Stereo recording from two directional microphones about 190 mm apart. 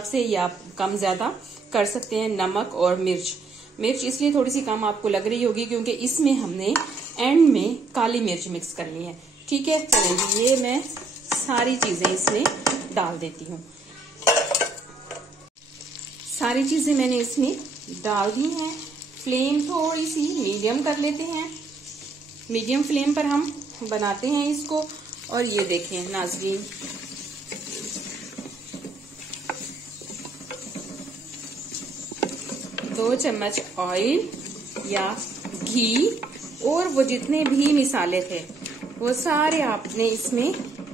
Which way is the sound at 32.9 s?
Centre (ahead or behind).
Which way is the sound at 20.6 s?
15° right (ahead or behind).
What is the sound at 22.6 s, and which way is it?
Speech, centre (ahead or behind).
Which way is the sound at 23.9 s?
15° right (ahead or behind).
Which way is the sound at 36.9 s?
15° right (ahead or behind).